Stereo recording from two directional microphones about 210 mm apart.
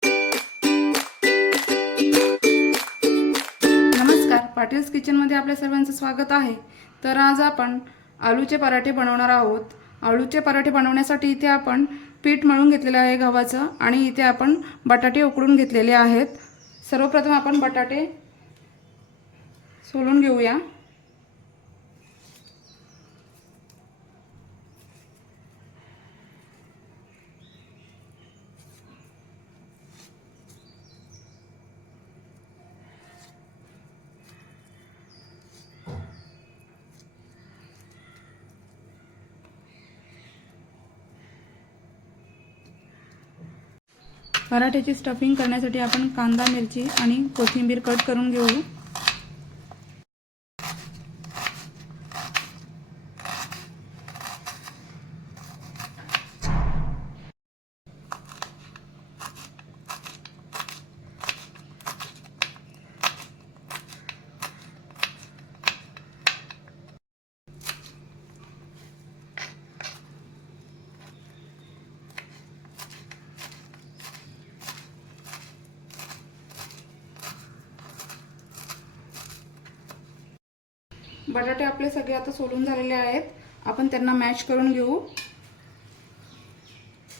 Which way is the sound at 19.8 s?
50° left (ahead or behind).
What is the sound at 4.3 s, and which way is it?
A woman's voice, 60° left (ahead or behind).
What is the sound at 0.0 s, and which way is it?
Music, 5° left (ahead or behind).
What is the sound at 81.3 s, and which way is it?
Speech, 50° left (ahead or behind).